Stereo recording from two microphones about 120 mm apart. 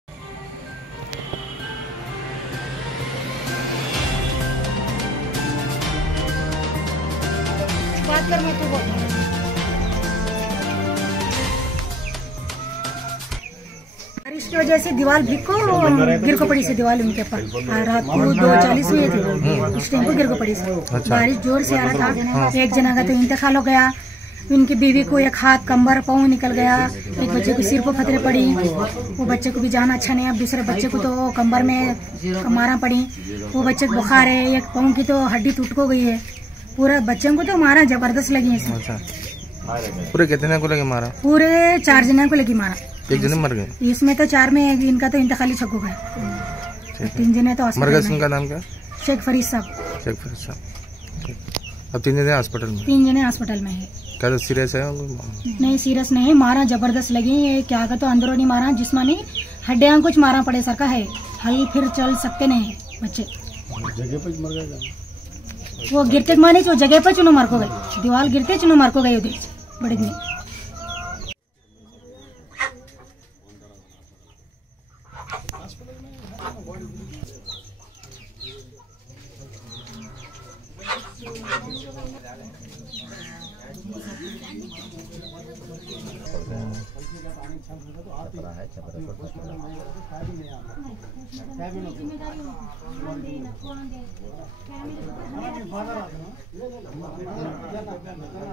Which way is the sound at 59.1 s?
15° left (ahead or behind).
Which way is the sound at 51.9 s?
20° left (ahead or behind).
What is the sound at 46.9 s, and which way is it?
Speech, 25° left (ahead or behind).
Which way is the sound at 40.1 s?
25° left (ahead or behind).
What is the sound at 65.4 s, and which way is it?
Speech, 15° left (ahead or behind).